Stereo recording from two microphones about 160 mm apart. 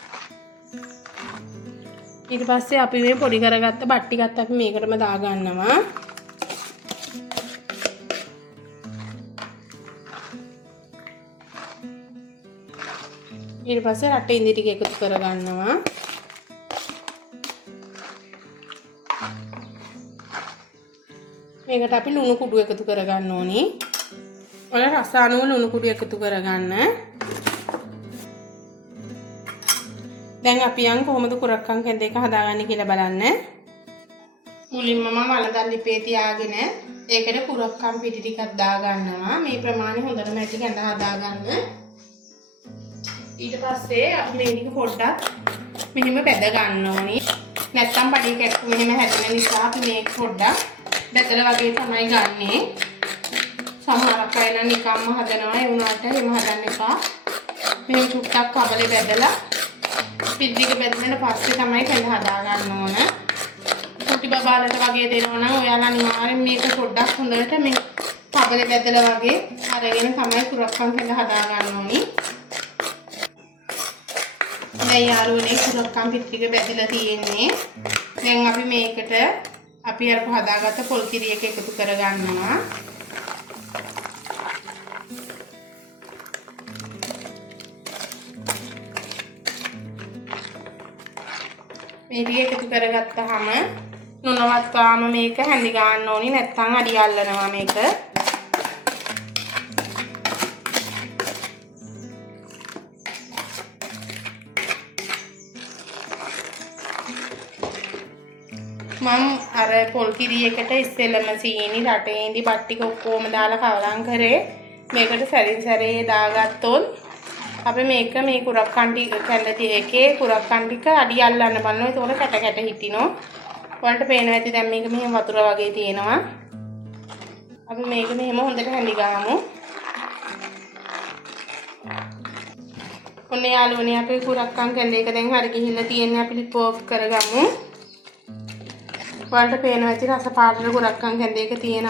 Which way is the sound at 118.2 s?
35° right (ahead or behind).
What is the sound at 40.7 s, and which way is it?
A woman's voice, 70° right (ahead or behind).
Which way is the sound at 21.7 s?
50° left (ahead or behind).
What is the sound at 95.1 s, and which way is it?
A woman's voice, 45° right (ahead or behind).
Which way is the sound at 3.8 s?
20° left (ahead or behind).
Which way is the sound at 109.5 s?
55° right (ahead or behind).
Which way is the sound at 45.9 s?
60° right (ahead or behind).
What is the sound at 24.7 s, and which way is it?
A woman's voice, 35° left (ahead or behind).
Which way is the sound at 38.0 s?
75° right (ahead or behind).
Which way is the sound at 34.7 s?
45° right (ahead or behind).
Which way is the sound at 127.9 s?
40° right (ahead or behind).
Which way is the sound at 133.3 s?
35° right (ahead or behind).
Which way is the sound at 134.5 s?
25° right (ahead or behind).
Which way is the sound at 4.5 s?
40° left (ahead or behind).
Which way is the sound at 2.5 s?
15° left (ahead or behind).